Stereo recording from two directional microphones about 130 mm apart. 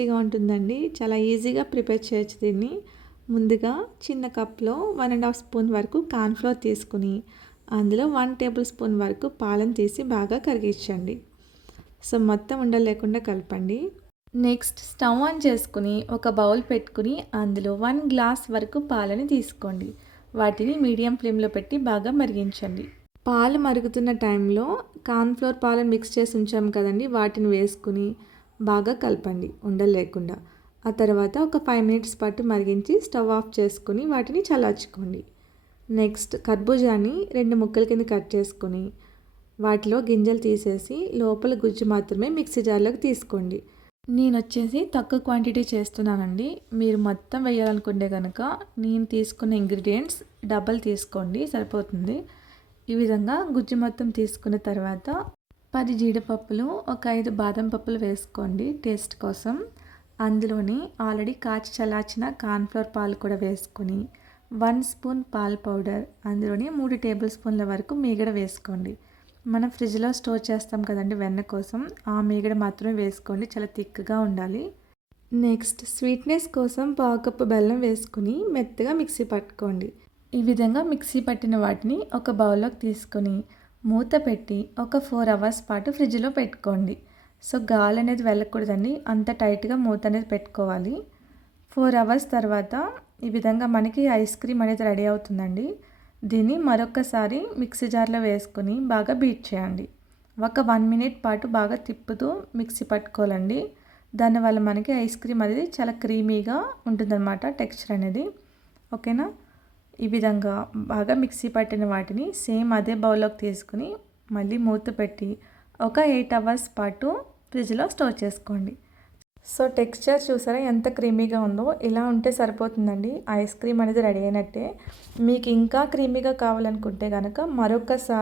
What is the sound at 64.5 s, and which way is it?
Speech, 20° right (ahead or behind).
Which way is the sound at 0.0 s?
40° right (ahead or behind).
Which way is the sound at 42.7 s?
30° right (ahead or behind).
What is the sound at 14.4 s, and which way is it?
A woman's voice, 30° right (ahead or behind).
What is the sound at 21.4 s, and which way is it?
A woman's voice, 35° right (ahead or behind).